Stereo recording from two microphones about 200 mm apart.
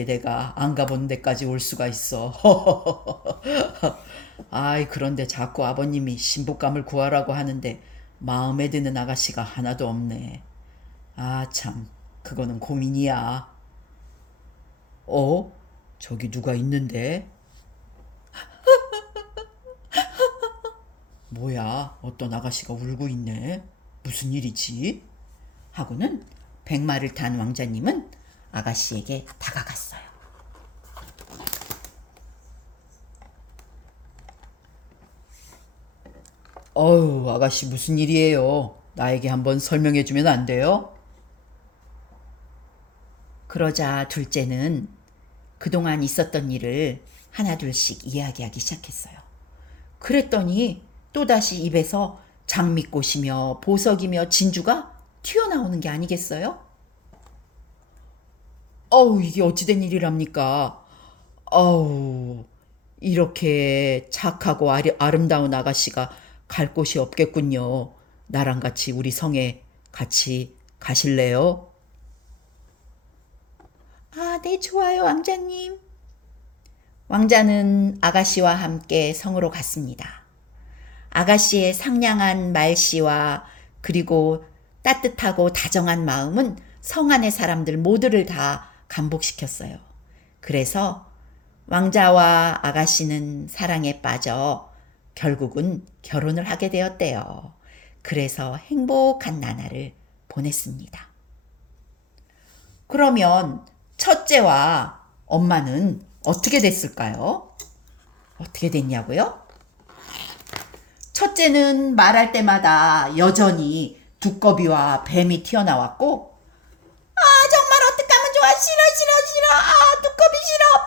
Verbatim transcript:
내가 안 가본 데까지 올 수가 있어. 아이, 그런데 자꾸 아버님이 신부감을 구하라고 하는데 마음에 드는 아가씨가 하나도 없네. 아 참, 그거는 고민이야. 어? 저기 누가 있는데? 뭐야, 어떤 아가씨가 울고 있네. 무슨 일이지? 하고는 백마를 탄 왕자님은 아가씨에게 다가갔어요. 어우, 아가씨 무슨 일이에요? 나에게 한번 설명해 주면 안 돼요? 그러자 둘째는 그동안 있었던 일을 하나둘씩 이야기하기 시작했어요. 그랬더니 또다시 입에서 장미꽃이며 보석이며 진주가 튀어나오는 게 아니겠어요? 어우, 이게 어찌된 일이랍니까? 어우, 이렇게 착하고 아리, 아름다운 아가씨가 갈 곳이 없겠군요. 나랑 같이 우리 성에 같이 가실래요? 아, 네, 좋아요, 왕자님. 왕자는 아가씨와 함께 성으로 갔습니다. 아가씨의 상냥한 말씨와 그리고 따뜻하고 다정한 마음은 성 안의 사람들 모두를 다 감복시켰어요. 그래서 왕자와 아가씨는 사랑에 빠져 결국은 결혼을 하게 되었대요. 그래서 행복한 나날을 보냈습니다. 그러면 첫째와 엄마는 어떻게 됐을까요? 어떻게 됐냐고요? 첫째는 말할 때마다 여전히 두꺼비와 뱀이 튀어나왔고, 아 정말 어떡하면 좋아, 싫어 싫어 싫어, 아 두꺼비 싫어,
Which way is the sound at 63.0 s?
45° left (ahead or behind).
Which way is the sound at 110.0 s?
25° left (ahead or behind).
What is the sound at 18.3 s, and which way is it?
Gasp, 50° left (ahead or behind).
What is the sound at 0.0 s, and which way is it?
Speech, 45° left (ahead or behind).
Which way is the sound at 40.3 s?
50° left (ahead or behind).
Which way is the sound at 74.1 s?
45° left (ahead or behind).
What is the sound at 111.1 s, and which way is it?
A woman's voice, 50° left (ahead or behind).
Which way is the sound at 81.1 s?
45° left (ahead or behind).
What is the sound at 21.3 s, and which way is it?
Speech, 45° left (ahead or behind).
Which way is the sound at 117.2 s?
55° left (ahead or behind).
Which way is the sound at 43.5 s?
50° left (ahead or behind).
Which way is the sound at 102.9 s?
45° left (ahead or behind).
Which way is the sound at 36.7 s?
50° left (ahead or behind).